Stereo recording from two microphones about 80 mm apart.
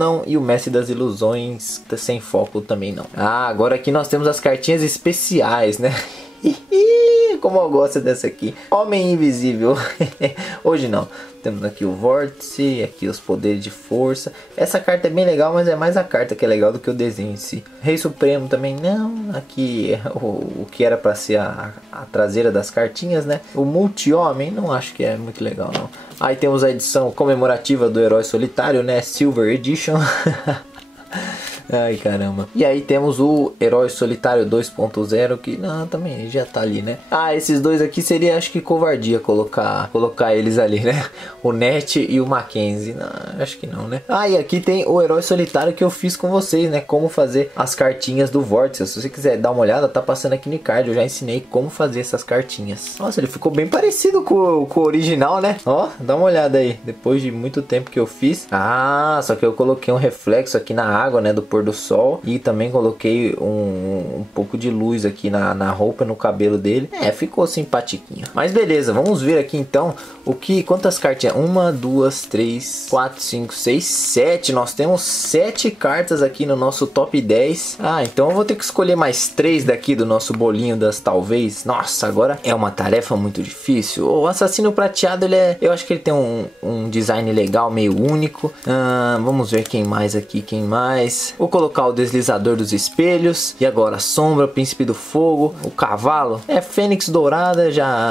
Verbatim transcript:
não, e o Mestre das Ilusões tá sem foco também não. Ah, agora aqui nós temos as cartinhas especiais, né? Como eu gosto dessa aqui. Homem Invisível. Hoje não. Temos aqui o Vórtice, aqui os poderes de força. Essa carta é bem legal, mas é mais a carta que é legal do que o desenho em si. Rei Supremo também não. Aqui o, o que era para ser a, a traseira das cartinhas, né? O Multi-Homem não acho que é muito legal não. Aí temos a edição comemorativa do Herói Solitário, né? Silver Edition. Ai caramba. E aí temos o Herói Solitário dois ponto zero, que não, também já tá ali, né? Ah, esses dois aqui seria, acho que covardia colocar, colocar eles ali, né? O Net e o Mackenzie. Não, acho que não, né? Ah, e aqui tem o Herói Solitário que eu fiz com vocês, né? Como fazer as cartinhas do Vórtice. Se você quiser dar uma olhada, tá passando aqui no card. Eu já ensinei como fazer essas cartinhas. Nossa, ele ficou bem parecido com, com o original, né? Ó, dá uma olhada aí. Depois de muito tempo que eu fiz. Ah, só que eu coloquei um reflexo aqui na água, né? Do pôr do sol, e também coloquei um, um pouco de luz aqui na, na roupa, no cabelo dele. É, ficou simpatiquinho. Mas beleza, vamos ver aqui então o que, quantas cartinhas? Uma, duas, três, quatro, cinco, seis, sete. Nós temos sete cartas aqui no nosso top dez. Ah, então eu vou ter que escolher mais três daqui do nosso bolinho das talvez. Nossa, agora é uma tarefa muito difícil. O Assassino Prateado, ele é, eu acho que ele tem um, um design legal, meio único. Ah, vamos ver quem mais aqui, quem mais. Vou colocar o Deslizador dos Espelhos. E agora Sombra, Príncipe do Fogo, o Cavalo. É Fênix Dourada, já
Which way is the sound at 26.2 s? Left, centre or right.
Left.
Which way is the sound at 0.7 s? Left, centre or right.
Centre.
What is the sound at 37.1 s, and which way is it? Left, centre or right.
Speech, left.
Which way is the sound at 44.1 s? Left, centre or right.
Centre.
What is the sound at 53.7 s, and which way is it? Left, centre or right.
Speech, right.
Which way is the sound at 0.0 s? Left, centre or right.
Centre.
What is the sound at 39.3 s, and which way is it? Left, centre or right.
Speech, centre.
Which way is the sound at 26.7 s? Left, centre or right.
Centre.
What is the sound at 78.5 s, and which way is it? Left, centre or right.
Speech, centre.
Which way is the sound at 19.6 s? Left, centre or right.
Centre.